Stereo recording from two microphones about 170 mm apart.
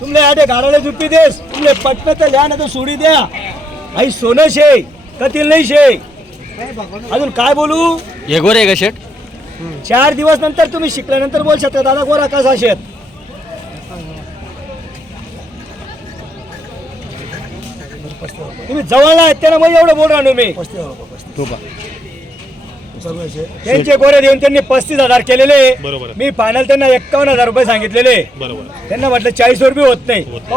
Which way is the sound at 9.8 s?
15° right (ahead or behind).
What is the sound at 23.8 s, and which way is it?
A man's voice, 10° right (ahead or behind).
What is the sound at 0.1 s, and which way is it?
A man's voice, 20° right (ahead or behind).